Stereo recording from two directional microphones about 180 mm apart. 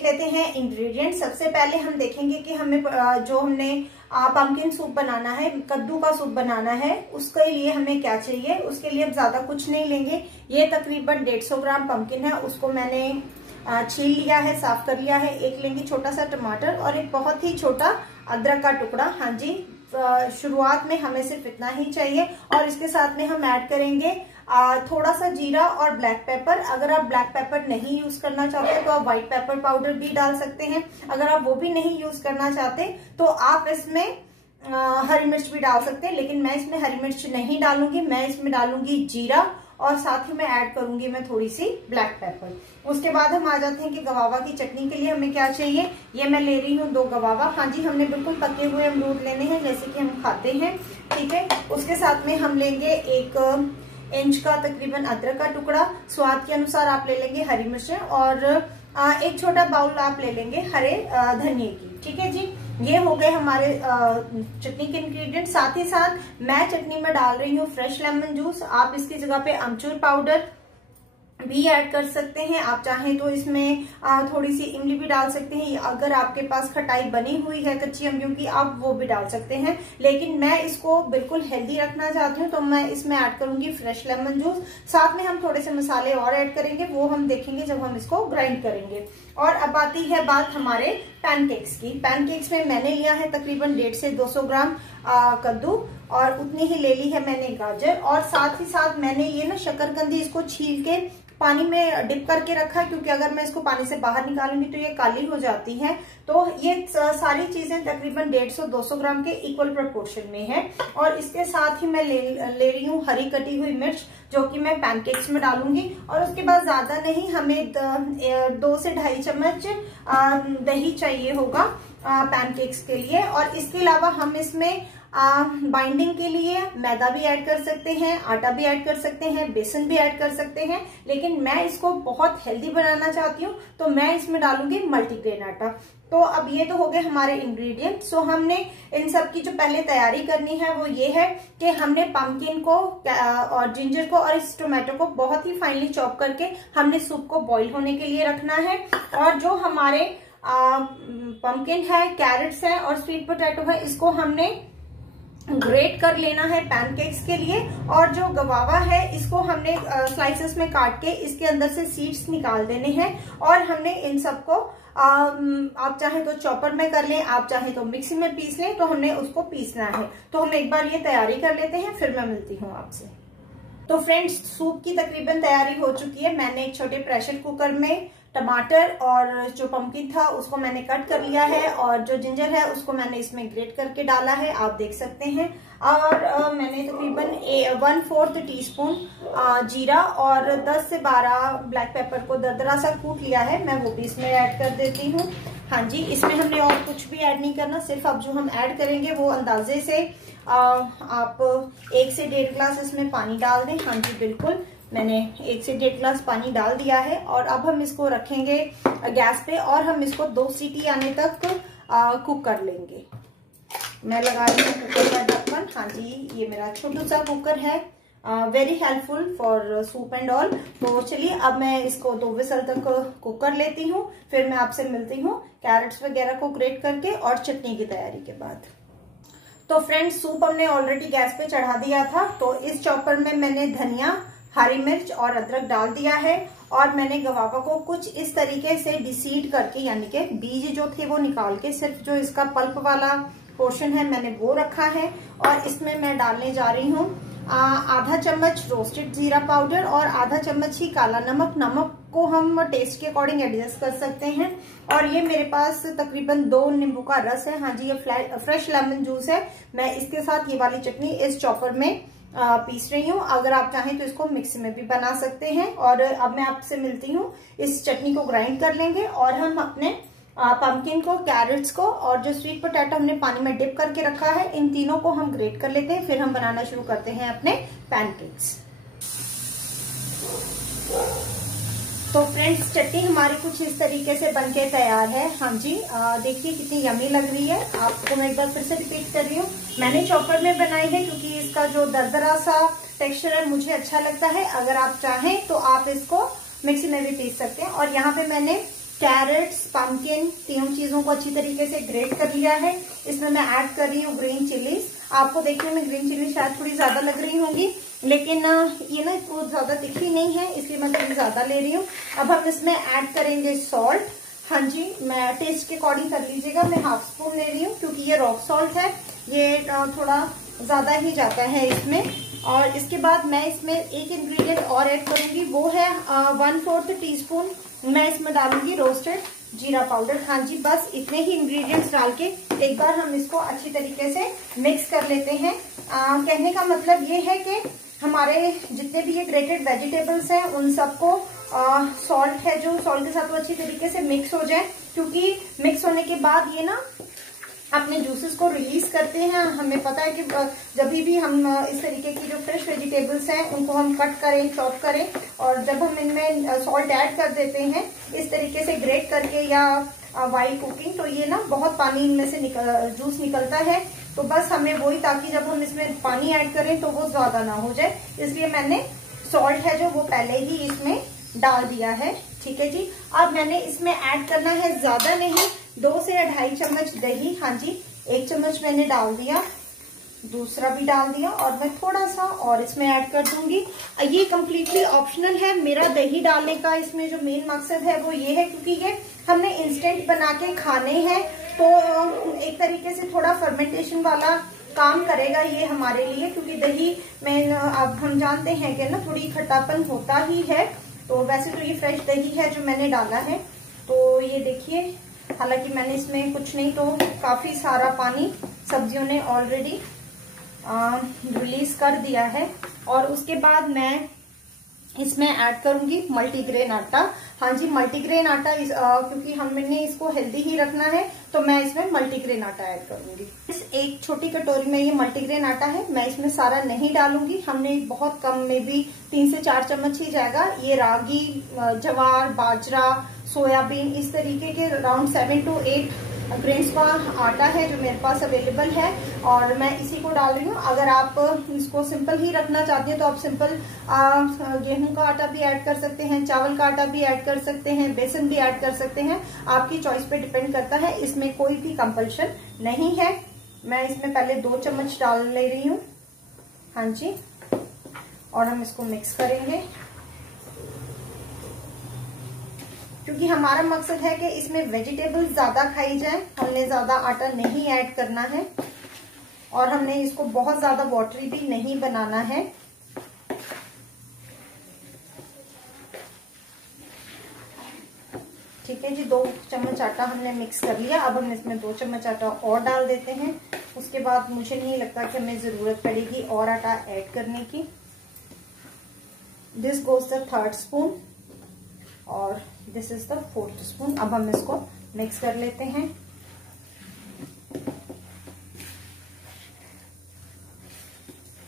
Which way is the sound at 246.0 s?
20° right (ahead or behind).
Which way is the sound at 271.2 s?
25° right (ahead or behind).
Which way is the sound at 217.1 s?
25° right (ahead or behind).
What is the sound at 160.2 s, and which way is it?
A woman's voice, 15° right (ahead or behind).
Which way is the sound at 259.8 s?
20° right (ahead or behind).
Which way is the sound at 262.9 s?
20° right (ahead or behind).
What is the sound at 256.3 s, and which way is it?
A woman's voice, 20° right (ahead or behind).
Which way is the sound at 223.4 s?
20° right (ahead or behind).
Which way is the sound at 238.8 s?
20° right (ahead or behind).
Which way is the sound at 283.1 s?
25° right (ahead or behind).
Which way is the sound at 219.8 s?
20° right (ahead or behind).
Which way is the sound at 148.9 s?
10° right (ahead or behind).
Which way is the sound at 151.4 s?
15° right (ahead or behind).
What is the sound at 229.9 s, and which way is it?
A woman's voice, 20° right (ahead or behind).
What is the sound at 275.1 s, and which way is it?
A woman's voice, 20° right (ahead or behind).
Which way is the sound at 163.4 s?
15° right (ahead or behind).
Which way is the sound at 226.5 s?
25° right (ahead or behind).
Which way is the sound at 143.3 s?
20° right (ahead or behind).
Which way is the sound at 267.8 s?
20° right (ahead or behind).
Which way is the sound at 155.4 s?
15° right (ahead or behind).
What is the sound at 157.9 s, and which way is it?
A woman's voice, 15° right (ahead or behind).